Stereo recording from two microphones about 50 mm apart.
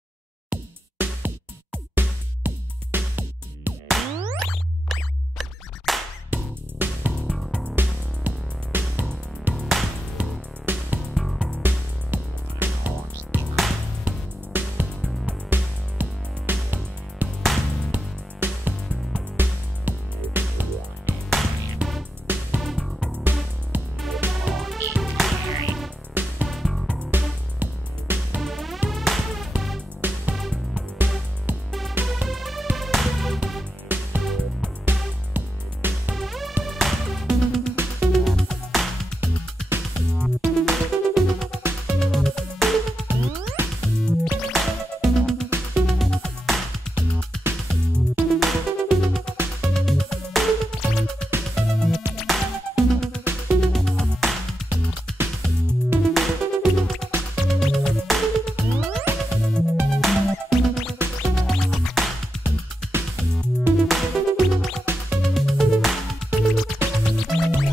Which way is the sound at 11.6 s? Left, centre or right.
Right.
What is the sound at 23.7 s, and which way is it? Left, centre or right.
Music, right.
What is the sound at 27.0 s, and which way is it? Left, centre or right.
Music, right.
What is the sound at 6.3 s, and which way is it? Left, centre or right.
Music, right.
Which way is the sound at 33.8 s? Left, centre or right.
Right.